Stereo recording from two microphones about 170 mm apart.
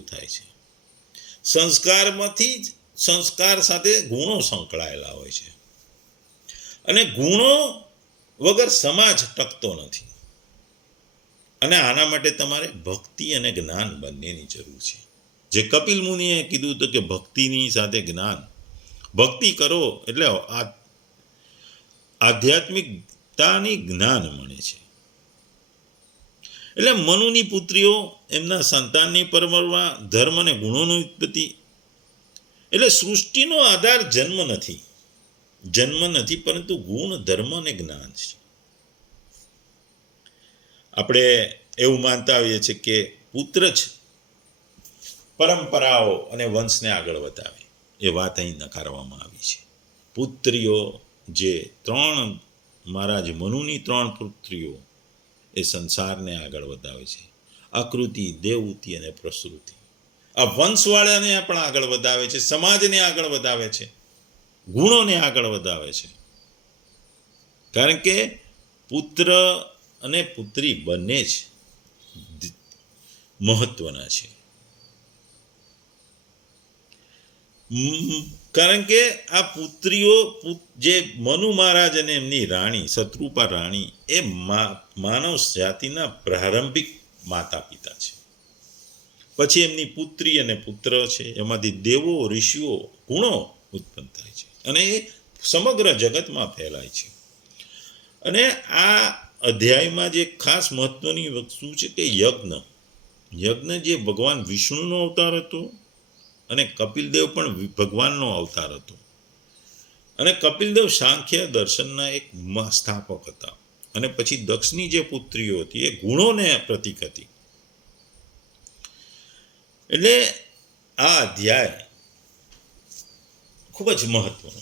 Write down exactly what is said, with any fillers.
થાય છે. સંસ્કારમાંથી જ સંસ્કાર સાથે ગુણો સંકળાયેલા હોય છે અને ગુણો વગર સમાજ ટકતો નથી. અને આના માટે તમારે ભક્તિ અને જ્ઞાન બંનેની જરૂર છે. જે કપિલ મુનિએ કીધું હતું કે ભક્તિની સાથે જ્ઞાન, ભક્તિ કરો એટલે આધ્યાત્મિકતાની જ્ઞાન મળે છે. એટલે મનુની પુત્રીઓ એમના સંતાનની પરવરવા, ધર્મ અને ગુણોની ઉત્પત્તિ, એટલે સૃષ્ટિનો આધાર જન્મ નથી જન્મ નથી પરંતુ ગુણ, ધર્મ અને જ્ઞાન છે. આપણે એવું માનતા હોઈએ છીએ કે પુત્ર જ પરંપરાઓ અને વંશને આગળ વધાવે. એ વાત અહીં નકારવામાં આવી છે. પુત્રીઓ જે ત્રણ મહારાજ મનુની ત્રણ પુત્રીઓ એ સંસારને આગળ વધાવે છે. આકૃતિ, દેવહૂતિ અને પ્રસૃતિ. આ વંશવાળાને પણ આગળ વધાવે છે, સમાજને આગળ વધાવે છે, ગુણોને આગળ વધાવે છે. કારણ કે પુત્ર અને પુત્રી બંને જ મહત્વના છે. કારણ કે આ પુત્રીઓ જે મનુ મહારાજ અને એમની રાણી શત્રુપા રાણી એ માનવ જાતિના પ્રારંભિક માતા પિતા છે. પછી એમની પુત્રી અને પુત્ર છે, એમાંથી દેવો, ઋષિઓ, ગુણો ઉત્પન્ન થાય છે અને એ સમગ્ર જગતમાં ફેલાય છે. અને આ અધ્યાયમાં જે ખાસ મહત્વની વસ્તુ છે કે યજ્ઞ યજ્ઞ જે ભગવાન વિષ્ણુનો અવતાર હતો અને કપિલદેવ પણ ભગવાનનો અવતાર હતો. અને કપિલદેવ સાંખ્ય દર્શનના એક સ્થાપક હતા. અને પછી દક્ષની જે પુત્રીઓ હતી એ ગુણોને પ્રતીક હતી. એટલે આ અધ્યાય ખૂબ જ મહત્વનો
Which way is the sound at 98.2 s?
40° right (ahead or behind).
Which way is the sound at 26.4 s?
40° right (ahead or behind).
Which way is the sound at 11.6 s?
45° right (ahead or behind).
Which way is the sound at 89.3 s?
40° right (ahead or behind).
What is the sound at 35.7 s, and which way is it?
A man's voice, 40° right (ahead or behind).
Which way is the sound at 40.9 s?
45° right (ahead or behind).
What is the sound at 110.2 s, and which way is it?
Speech, 40° right (ahead or behind).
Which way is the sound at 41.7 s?
40° right (ahead or behind).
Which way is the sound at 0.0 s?
40° right (ahead or behind).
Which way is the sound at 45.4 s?
45° right (ahead or behind).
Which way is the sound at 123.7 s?
50° right (ahead or behind).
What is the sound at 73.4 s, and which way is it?
A man's voice, 40° right (ahead or behind).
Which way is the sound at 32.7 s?
40° right (ahead or behind).